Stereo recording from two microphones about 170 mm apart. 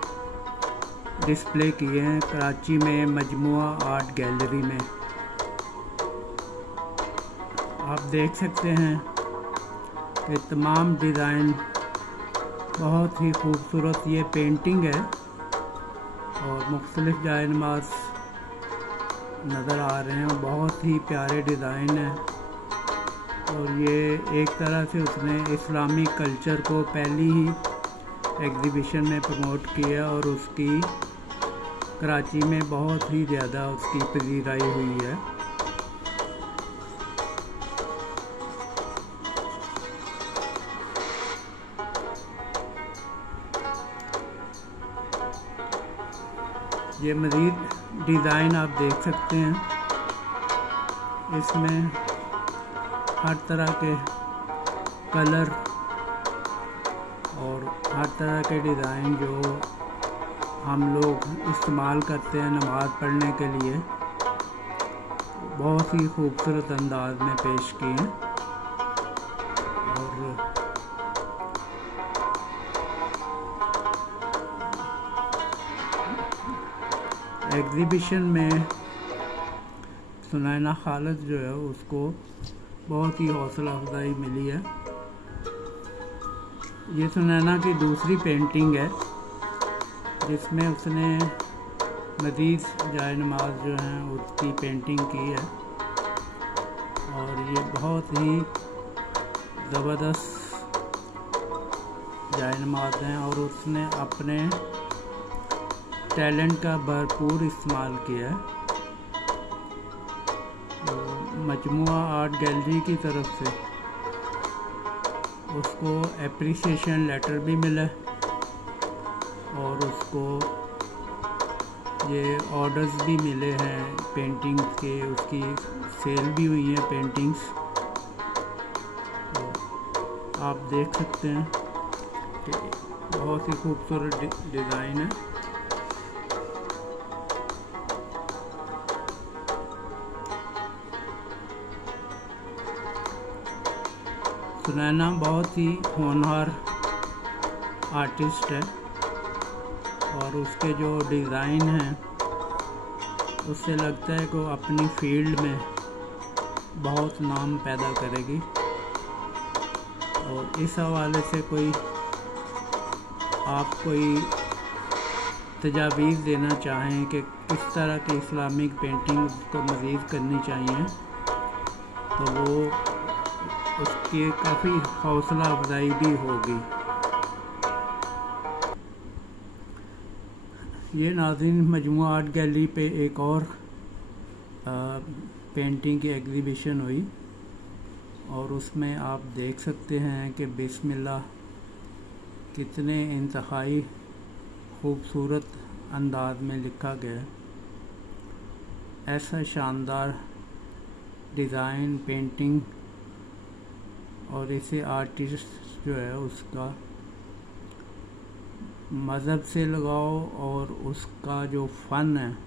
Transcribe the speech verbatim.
Display किए हैं कराची में मजमुआ आर्ट गैलरी में। आप देख सकते हैं कि तमाम डिज़ाइन बहुत ही खूबसूरत ये पेंटिंग है और मुख्तलिफ जाए नमाज नज़र आ रहे हैं। बहुत ही प्यारे डिज़ाइन है और ये एक तरह से उसने इस्लामी कल्चर को पहली ही एग्ज़िबिशन में प्रमोट किया और उसकी कराची में बहुत ही ज़्यादा उसकी पजीराई हुई है। ये मज़ीद डिज़ाइन आप देख सकते हैं, इसमें हर तरह के कलर और हर तरह के डिज़ाइन जो हम लोग इस्तेमाल करते हैं नमाज़ पढ़ने के लिए, बहुत ही खूबसूरत अंदाज में पेश किए हैं। और एग्ज़िबिशन में सुनैना खालिद जो है उसको बहुत ही हौसला अफजाई मिली है। ये सुनैना की दूसरी पेंटिंग है जिसमें उसने मज़ीद जाए नमाज जो हैं उसकी पेंटिंग की है और ये बहुत ही ज़बरदस्त जाए नमाज हैं और उसने अपने टैलेंट का भरपूर इस्तेमाल किया है। तो मजमुआ आर्ट गैलरी की तरफ से उसको एप्रिसिएशन लेटर भी मिला और उसको ये ऑर्डर्स भी मिले हैं पेंटिंग के, उसकी सेल भी हुई हैं पेंटिंग्स। तो आप देख सकते हैं कि बहुत ही खूबसूरत डिज़ाइन है। सुनैना बहुत ही होनहार आर्टिस्ट है और उसके जो डिज़ाइन हैं उससे लगता है कि वो अपनी फील्ड में बहुत नाम पैदा करेगी और इस हवाले से कोई आप कोई तजावीज़ देना चाहें कि इस तरह की इस्लामिक पेंटिंग को मज़ीद करनी चाहिए तो वो उसकी काफ़ी हौसला अफजाई भी होगी। ये नाज़रीन मजमुआ आर्ट गैलरी पे एक और आ, पेंटिंग की एग्ज़िबिशन हुई और उसमें आप देख सकते हैं कि बिस्मिल्लाह कितने इंतहाई खूबसूरत अंदाज में लिखा गया। ऐसा शानदार डिज़ाइन पेंटिंग और इसे आर्टिस्ट जो है उसका मज़हब से लगाओ और उसका जो फ़न है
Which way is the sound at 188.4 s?
25° right (ahead or behind).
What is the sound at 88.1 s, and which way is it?
Speech, 15° right (ahead or behind).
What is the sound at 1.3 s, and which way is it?
Speech, 15° right (ahead or behind).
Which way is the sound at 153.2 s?
25° left (ahead or behind).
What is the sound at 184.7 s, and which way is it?
Speech, 25° right (ahead or behind).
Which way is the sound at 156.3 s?
25° left (ahead or behind).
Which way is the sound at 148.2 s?
25° left (ahead or behind).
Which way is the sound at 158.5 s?
25° left (ahead or behind).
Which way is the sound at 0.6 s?
25° left (ahead or behind).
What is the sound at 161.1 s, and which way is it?
Music, 25° left (ahead or behind).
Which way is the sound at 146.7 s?
25° left (ahead or behind).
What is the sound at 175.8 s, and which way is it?
Music, 25° left (ahead or behind).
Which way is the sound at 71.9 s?
25° left (ahead or behind).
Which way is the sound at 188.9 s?
20° right (ahead or behind).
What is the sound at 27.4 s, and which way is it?
Music, 25° left (ahead or behind).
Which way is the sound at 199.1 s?
25° right (ahead or behind).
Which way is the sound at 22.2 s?
25° left (ahead or behind).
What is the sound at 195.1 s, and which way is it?
Speech, 25° right (ahead or behind).